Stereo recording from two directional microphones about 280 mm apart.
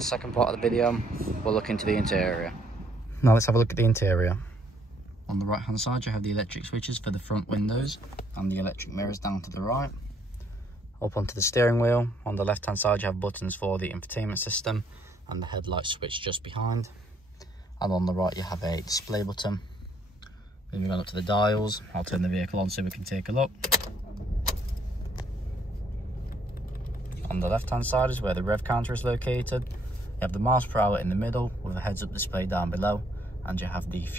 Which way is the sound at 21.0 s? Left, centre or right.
Centre.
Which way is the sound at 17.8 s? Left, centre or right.
Centre.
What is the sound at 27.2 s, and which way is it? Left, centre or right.
Speech, centre.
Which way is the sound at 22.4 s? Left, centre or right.
Centre.